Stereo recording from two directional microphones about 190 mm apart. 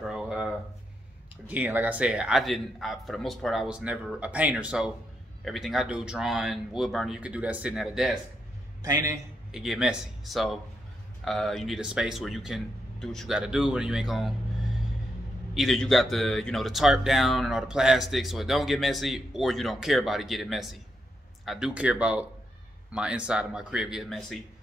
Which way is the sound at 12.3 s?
Centre (ahead or behind).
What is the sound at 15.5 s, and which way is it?
Speech, centre (ahead or behind).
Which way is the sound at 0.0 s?
5° right (ahead or behind).